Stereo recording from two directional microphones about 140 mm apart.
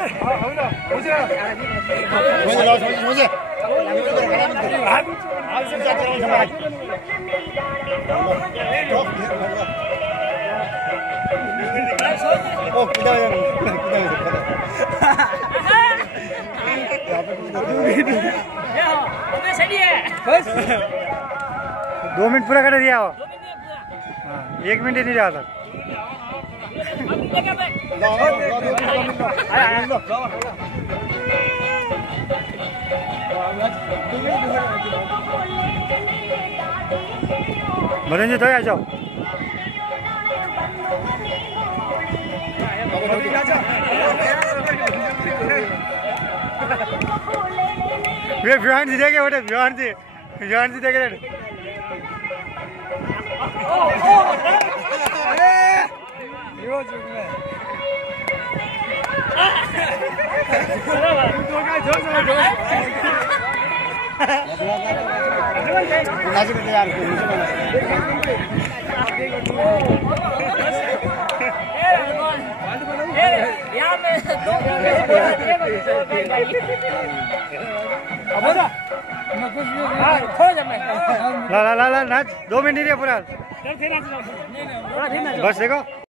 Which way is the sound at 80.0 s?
25° left (ahead or behind).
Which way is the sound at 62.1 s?
35° left (ahead or behind).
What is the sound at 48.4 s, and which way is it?
Speech, 5° left (ahead or behind).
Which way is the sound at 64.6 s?
35° left (ahead or behind).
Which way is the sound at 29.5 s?
25° left (ahead or behind).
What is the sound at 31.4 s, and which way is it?
Music, 50° right (ahead or behind).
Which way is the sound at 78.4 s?
30° left (ahead or behind).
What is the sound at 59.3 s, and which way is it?
Speech, 60° left (ahead or behind).